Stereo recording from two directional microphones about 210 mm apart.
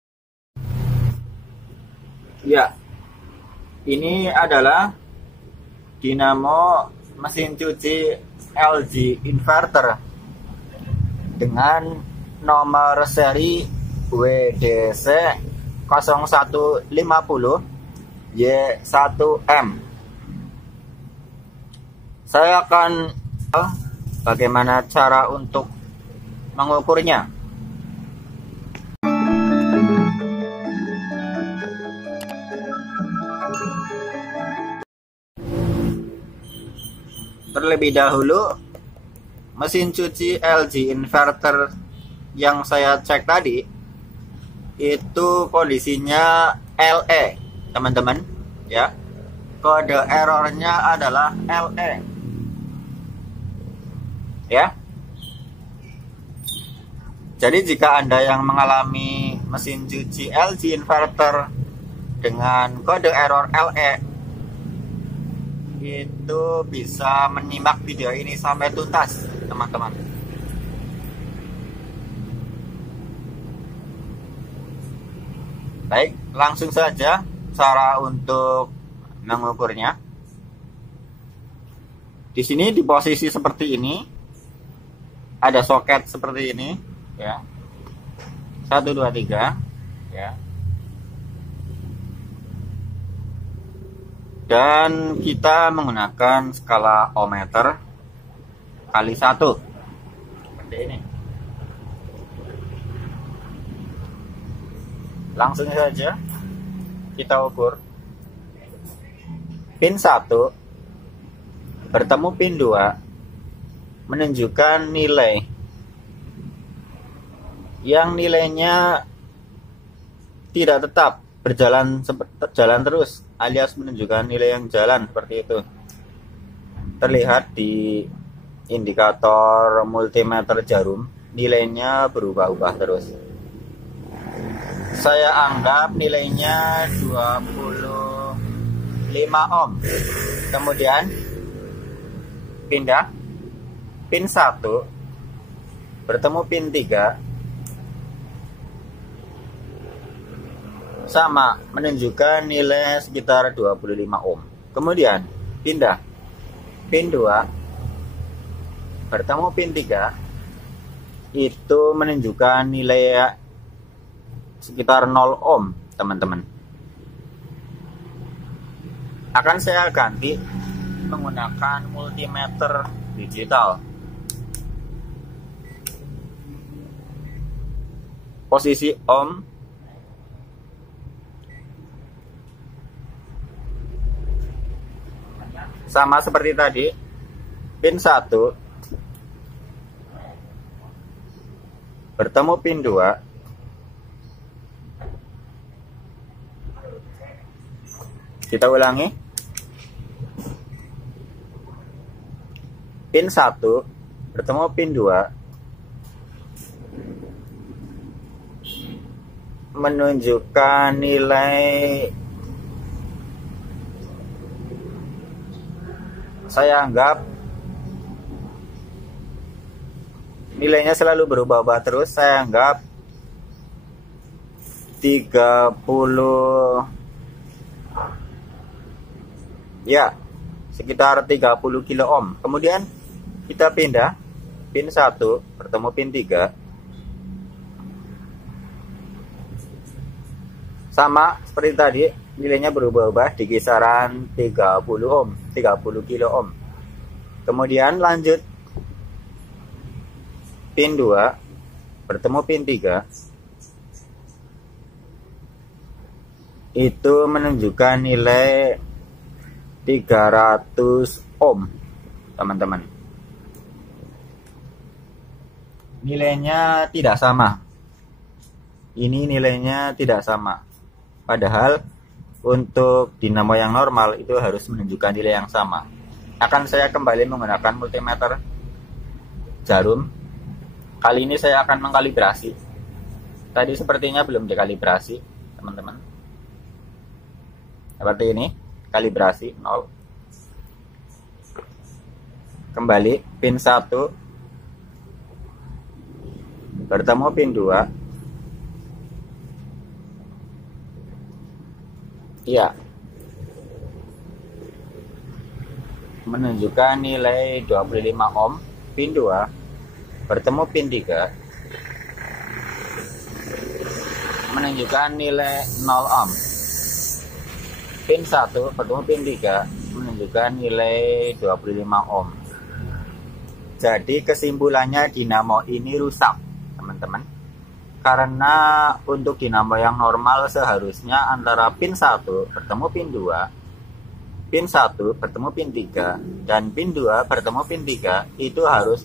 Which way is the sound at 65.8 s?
5° left (ahead or behind).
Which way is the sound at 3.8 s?
10° left (ahead or behind).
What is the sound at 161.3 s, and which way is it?
Speech, 20° left (ahead or behind).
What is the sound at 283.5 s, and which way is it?
Speech, 20° left (ahead or behind).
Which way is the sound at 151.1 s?
15° left (ahead or behind).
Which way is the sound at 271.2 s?
15° left (ahead or behind).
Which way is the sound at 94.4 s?
5° left (ahead or behind).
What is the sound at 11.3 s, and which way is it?
Speech, 15° left (ahead or behind).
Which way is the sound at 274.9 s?
20° left (ahead or behind).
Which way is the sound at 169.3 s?
15° left (ahead or behind).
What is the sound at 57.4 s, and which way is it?
Speech, centre (ahead or behind).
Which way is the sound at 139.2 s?
20° left (ahead or behind).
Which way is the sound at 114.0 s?
20° left (ahead or behind).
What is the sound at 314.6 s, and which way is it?
Speech, 20° left (ahead or behind).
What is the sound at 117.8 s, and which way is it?
Speech, 20° left (ahead or behind).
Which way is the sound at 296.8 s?
15° left (ahead or behind).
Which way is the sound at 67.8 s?
5° left (ahead or behind).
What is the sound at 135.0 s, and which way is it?
Speech, 20° left (ahead or behind).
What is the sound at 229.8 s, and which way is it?
A man's voice, 15° left (ahead or behind).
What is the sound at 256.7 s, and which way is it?
Speech, 15° left (ahead or behind).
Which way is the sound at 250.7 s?
15° left (ahead or behind).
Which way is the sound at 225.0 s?
15° left (ahead or behind).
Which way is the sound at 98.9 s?
5° left (ahead or behind).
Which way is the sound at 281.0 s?
20° left (ahead or behind).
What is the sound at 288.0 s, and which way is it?
Speech, 20° left (ahead or behind).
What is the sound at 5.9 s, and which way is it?
Speech, 10° left (ahead or behind).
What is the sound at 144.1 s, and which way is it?
Speech, 10° left (ahead or behind).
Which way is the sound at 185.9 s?
10° left (ahead or behind).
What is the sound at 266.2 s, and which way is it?
Speech, 25° left (ahead or behind).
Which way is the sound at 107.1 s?
20° left (ahead or behind).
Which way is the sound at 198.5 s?
10° left (ahead or behind).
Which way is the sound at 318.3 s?
20° left (ahead or behind).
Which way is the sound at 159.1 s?
15° left (ahead or behind).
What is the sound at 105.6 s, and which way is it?
Speech, 15° left (ahead or behind).